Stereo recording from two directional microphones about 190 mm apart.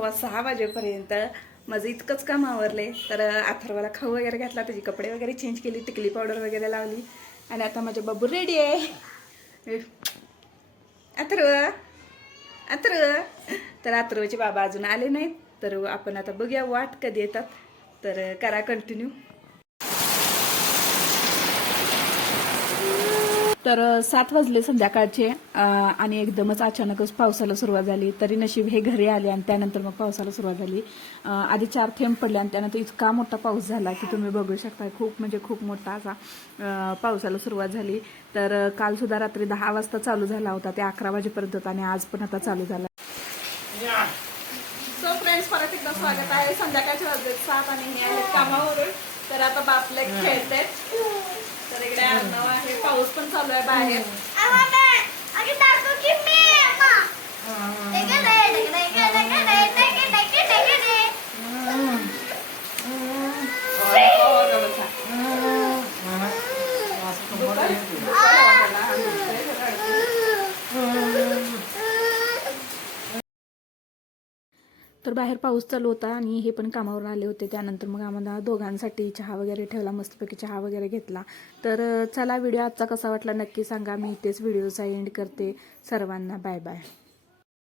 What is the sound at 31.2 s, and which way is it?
Speech, 30° left (ahead or behind).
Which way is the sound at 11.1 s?
10° left (ahead or behind).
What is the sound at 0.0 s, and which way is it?
A woman's voice, 5° left (ahead or behind).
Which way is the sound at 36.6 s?
10° left (ahead or behind).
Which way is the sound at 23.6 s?
35° left (ahead or behind).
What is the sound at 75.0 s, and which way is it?
A woman's voice, 30° left (ahead or behind).